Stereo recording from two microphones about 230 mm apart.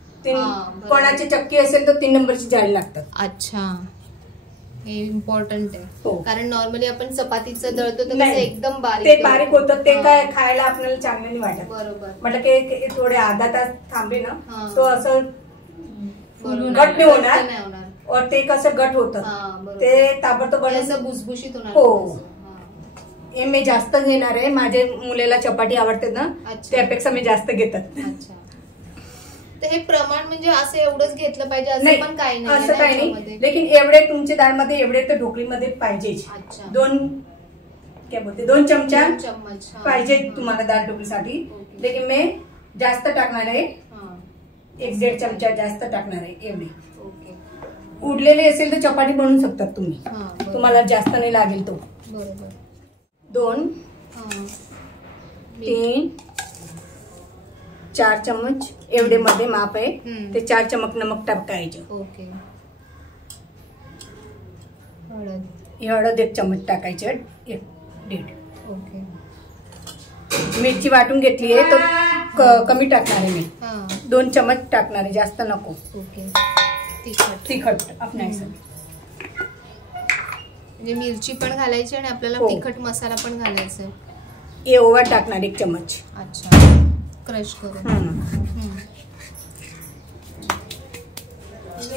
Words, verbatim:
तीन कोणाची चक्की असेल तर तीन नंबरची जाळी लागतात. अच्छा, हे इम्पॉर्टंट आहे. कारण नॉर्मली आपण चपातीचं दळतो तर एकदम बारीक ते बारीक होतं, ते काय खायला आपल्याला चांगलं नाही वाटत. बरोबर. म्हटलं की थोडे अर्धा तास थांबले ना तो असं गट नाही होणार, और ते कसं गट होतं ते ताबडतोब भुसभुशीत होणार. हो, हे मी जास्त घेणार आहे. माझ्या मुलीला चपाती आवडते ना, त्यापेक्षा मी जास्त घेतात. अच्छा, तर हे प्रमाण म्हणजे असं एवढंच घेतलं पाहिजे असं पण काही नाही, असं काही नाही. लेकिन एवढे तुमच्या डाळमध्ये एवढे तर ढोकळीमध्ये पाहिजे. दोन काय बोलते दोन चमचा चम्मच पाहिजे तुम्हाला दाल ढोकळीसाठी. लेकिन मी जास्त टाकणार आहे, एक दीड चमचा जास्त टाकणार आहे. एवढी उडलेले असेल तर चपाती बनवू शकतात तुम्ही, तुम्हाला जास्त नाही लागेल तो. बरोबर. दोन तीन चार चम्मच एवढे मध्ये माप आहे ते चार चमच नमक टाकायचं. ओके. हळद हळद एक चम्मच टाकायचं, एक दीड. ओके. मिरची वाटून घेतली आहे तर कमी टाकणार आहे मी, दोन चम्मच टाकणार आहे, जास्त नको. ओके. तिखट तिखट आपल्यासाठी म्हणजे मिरची पण घालायची आणि आपल्याला तिखट मसाला पण घालायचा. ओवा टाकणार एक चम्मच. अच्छा, क्रश करून.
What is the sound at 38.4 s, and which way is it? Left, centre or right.
A woman's voice, centre.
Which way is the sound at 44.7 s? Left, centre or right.
Centre.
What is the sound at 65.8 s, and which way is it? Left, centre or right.
A woman's voice, centre.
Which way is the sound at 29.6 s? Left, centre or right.
Right.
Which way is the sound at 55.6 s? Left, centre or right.
Centre.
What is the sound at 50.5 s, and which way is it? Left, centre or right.
A woman's voice, left.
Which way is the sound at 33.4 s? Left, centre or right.
Centre.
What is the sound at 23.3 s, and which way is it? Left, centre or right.
A woman's voice, centre.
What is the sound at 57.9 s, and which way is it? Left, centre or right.
Speech, centre.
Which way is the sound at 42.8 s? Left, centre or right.
Centre.